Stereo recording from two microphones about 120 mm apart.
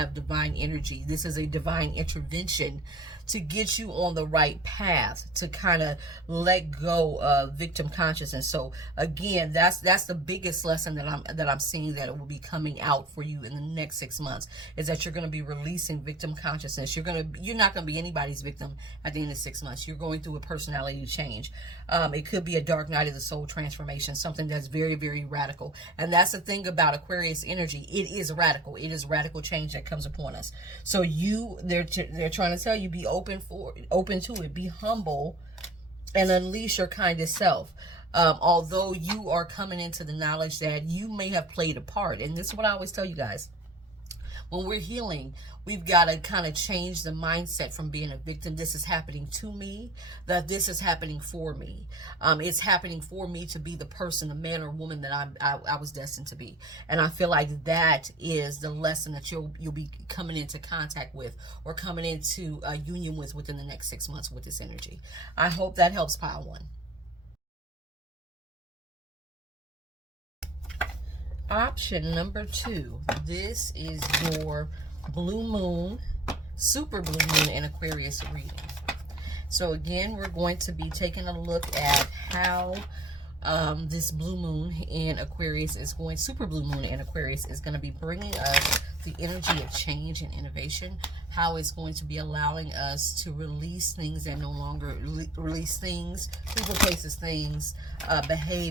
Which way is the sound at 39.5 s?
40° right (ahead or behind).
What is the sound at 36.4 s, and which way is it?
Speech, 40° right (ahead or behind).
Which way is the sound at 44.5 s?
40° right (ahead or behind).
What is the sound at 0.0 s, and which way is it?
Speech, 35° right (ahead or behind).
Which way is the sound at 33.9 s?
40° right (ahead or behind).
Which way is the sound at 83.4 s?
40° right (ahead or behind).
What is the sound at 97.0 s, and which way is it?
A woman's voice, 35° right (ahead or behind).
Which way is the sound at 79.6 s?
30° right (ahead or behind).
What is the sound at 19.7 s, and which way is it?
Speech, 40° right (ahead or behind).